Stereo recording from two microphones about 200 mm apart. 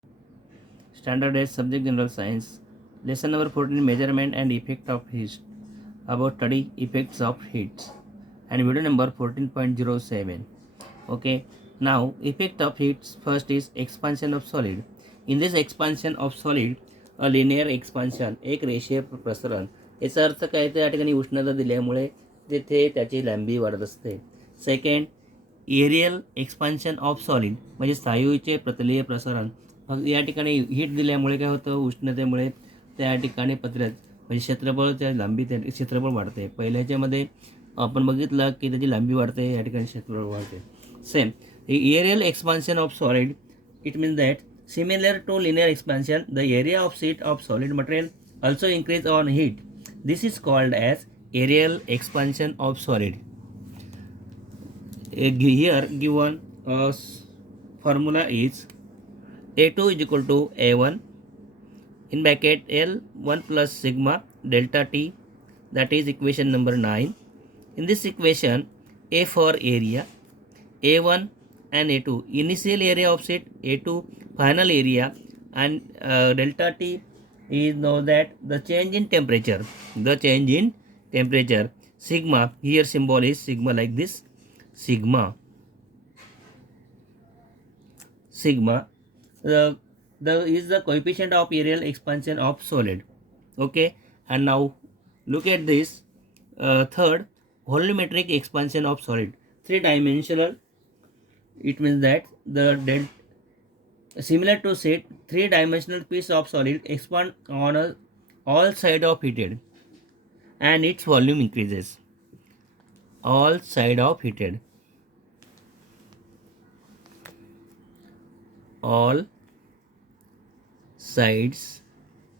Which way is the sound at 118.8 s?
50° right (ahead or behind).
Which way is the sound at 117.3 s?
10° left (ahead or behind).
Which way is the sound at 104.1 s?
50° right (ahead or behind).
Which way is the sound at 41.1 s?
30° right (ahead or behind).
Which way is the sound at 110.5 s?
50° right (ahead or behind).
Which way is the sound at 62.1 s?
45° right (ahead or behind).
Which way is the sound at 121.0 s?
45° right (ahead or behind).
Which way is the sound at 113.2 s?
40° right (ahead or behind).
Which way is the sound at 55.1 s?
35° right (ahead or behind).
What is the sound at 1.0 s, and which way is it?
Speech, 25° right (ahead or behind).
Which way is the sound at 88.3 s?
40° right (ahead or behind).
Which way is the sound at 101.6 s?
45° right (ahead or behind).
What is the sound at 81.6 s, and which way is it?
Speech, 40° right (ahead or behind).